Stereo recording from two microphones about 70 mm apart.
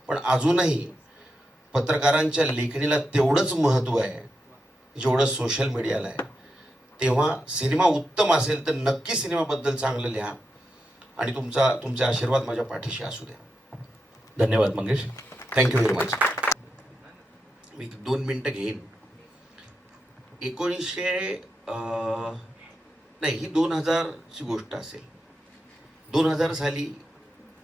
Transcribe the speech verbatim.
पण अजूनही पत्रकारांच्या लेखणीला तेवढंच महत्त्व आहे जेवढं सोशल मीडियाला आहे. तेव्हा सिनेमा उत्तम असेल तर नक्की सिनेमाबद्दल चांगलं लिहा आणि तुमचा तुमचे आशीर्वाद माझ्या पाठीशी असू द्या. धन्यवाद मंगेश. Thank you very much. मी दोन मिनटं घेईन. एकोणीसशे नाही ही दोन हजारची गोष्ट असेल. दोन हजार साली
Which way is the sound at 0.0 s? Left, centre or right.
Centre.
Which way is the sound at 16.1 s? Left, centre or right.
Left.